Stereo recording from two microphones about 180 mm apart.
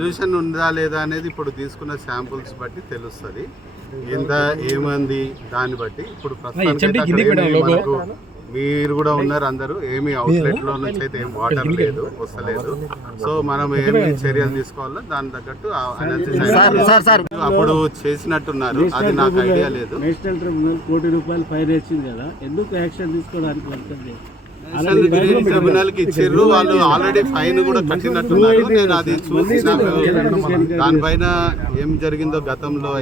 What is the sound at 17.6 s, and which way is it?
A man's voice, 5° right (ahead or behind).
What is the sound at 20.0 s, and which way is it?
Speech, 55° left (ahead or behind).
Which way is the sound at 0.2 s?
Centre (ahead or behind).